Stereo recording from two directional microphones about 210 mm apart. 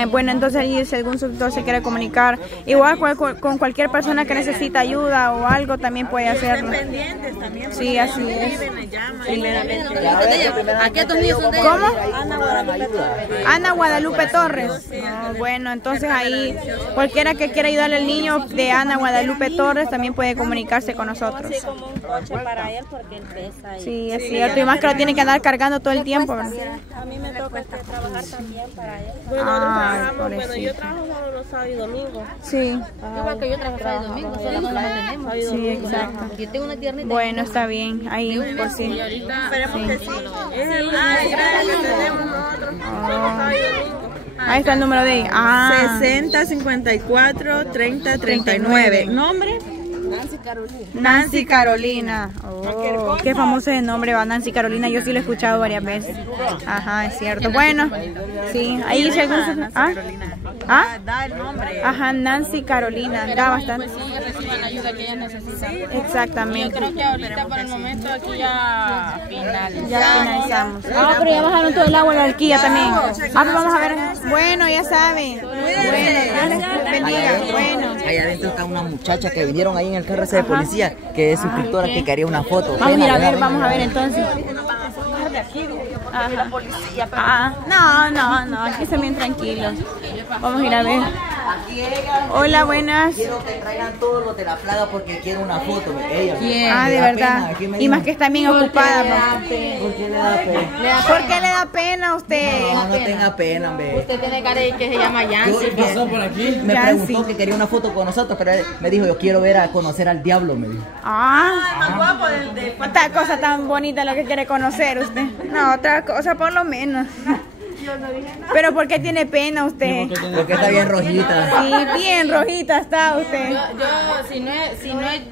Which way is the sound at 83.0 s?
Centre (ahead or behind).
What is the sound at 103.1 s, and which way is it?
A woman's voice, 50° right (ahead or behind).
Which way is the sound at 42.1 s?
55° left (ahead or behind).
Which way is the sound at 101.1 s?
Centre (ahead or behind).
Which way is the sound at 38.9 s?
55° right (ahead or behind).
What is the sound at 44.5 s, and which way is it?
Speech, 5° right (ahead or behind).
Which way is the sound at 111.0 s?
Centre (ahead or behind).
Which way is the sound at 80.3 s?
5° right (ahead or behind).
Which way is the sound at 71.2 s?
20° right (ahead or behind).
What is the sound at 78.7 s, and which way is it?
Speech, 30° right (ahead or behind).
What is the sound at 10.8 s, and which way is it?
A woman's voice, 45° right (ahead or behind).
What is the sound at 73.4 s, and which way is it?
Speech, 10° right (ahead or behind).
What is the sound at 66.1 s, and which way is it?
Speech, 5° right (ahead or behind).